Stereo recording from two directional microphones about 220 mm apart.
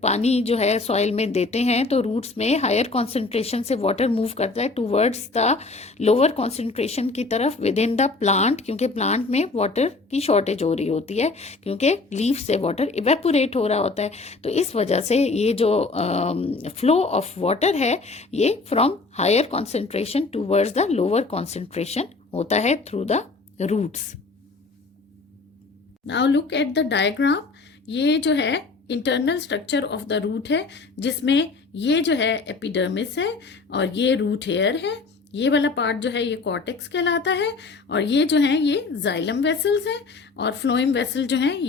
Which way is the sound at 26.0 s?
55° left (ahead or behind).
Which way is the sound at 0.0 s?
30° left (ahead or behind).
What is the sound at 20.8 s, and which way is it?
Speech, 30° left (ahead or behind).